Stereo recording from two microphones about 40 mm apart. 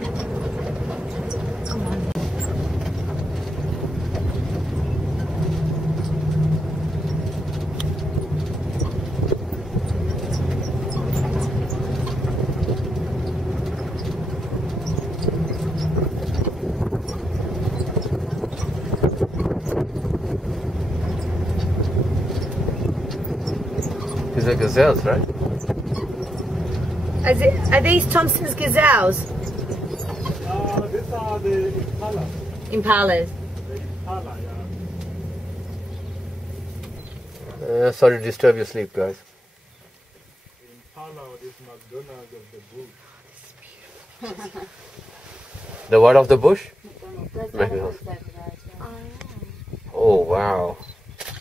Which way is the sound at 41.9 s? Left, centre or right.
Centre.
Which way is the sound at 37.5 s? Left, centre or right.
Centre.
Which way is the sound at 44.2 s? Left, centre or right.
Centre.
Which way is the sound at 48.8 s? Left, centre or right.
Centre.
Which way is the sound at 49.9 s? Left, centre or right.
Centre.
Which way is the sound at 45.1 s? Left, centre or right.
Right.